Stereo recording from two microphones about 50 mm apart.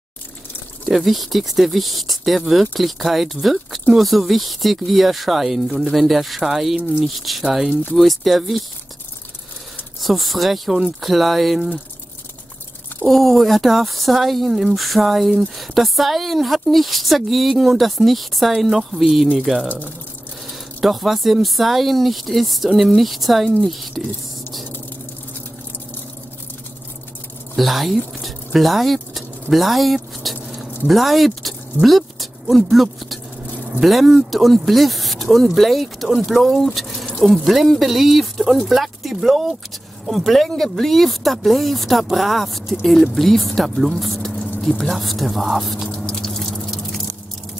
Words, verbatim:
Der wichtigste Wicht der Wirklichkeit wirkt nur so wichtig, wie er scheint. Und wenn der Schein nicht scheint, wo ist der Wicht? So frech und klein. Oh, er darf sein im Schein. Das Sein hat nichts dagegen und das Nichtsein noch weniger. Doch was im Sein nicht ist und im Nichtsein nicht ist, bleibt, bleibt, bleibt, bleibt, blippt und bluppt, blemmt und blifft und blägt und blot, und blim belieft und blackt die blogt, und blenge blieft, da bläft, da braft, el blieft, da blumpft, die Blafte warft.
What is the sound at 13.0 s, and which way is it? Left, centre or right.
Speech, centre.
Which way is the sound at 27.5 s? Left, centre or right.
Centre.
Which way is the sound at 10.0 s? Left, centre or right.
Centre.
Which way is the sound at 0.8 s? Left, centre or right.
Centre.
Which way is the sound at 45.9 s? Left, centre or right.
Left.